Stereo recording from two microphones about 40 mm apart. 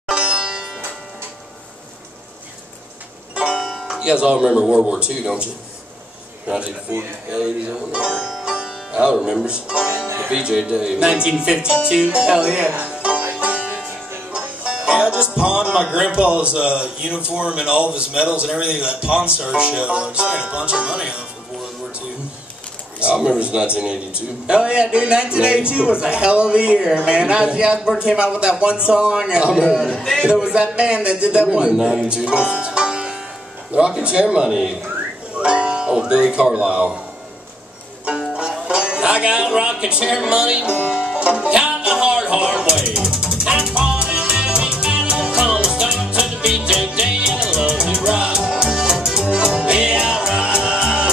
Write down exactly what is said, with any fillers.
You guys all remember World War Two, don't you? nineteen forty, eighties, or whatever. Al remembers. The V J Day. nineteen fifty-two, hell yeah. Hey, I just pawned my grandpa's uh, uniform and all of his medals and everything at that Pawn Stars show. I just made a bunch of money off of World War Two. I remember it was nineteen eighty-two. Oh yeah, dude, nineteen eighty-two was a hell of a year, man. Ozzy Osbourne came out with that one song, and uh, there was that band that did that one. ninety-two. The Rockin' Chair Money. Oh, Billy Carlisle. I got rockin' chair money, got the hard, hard way. I fought in every battle, come stuck to the V J Day, and I love to rock. Yeah, I rock.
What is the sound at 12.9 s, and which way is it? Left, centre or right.
Music, right.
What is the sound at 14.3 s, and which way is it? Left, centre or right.
Speech, right.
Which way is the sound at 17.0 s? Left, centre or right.
Right.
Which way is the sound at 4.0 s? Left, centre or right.
Right.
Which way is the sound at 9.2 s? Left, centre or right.
Centre.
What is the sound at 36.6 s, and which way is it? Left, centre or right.
Music, right.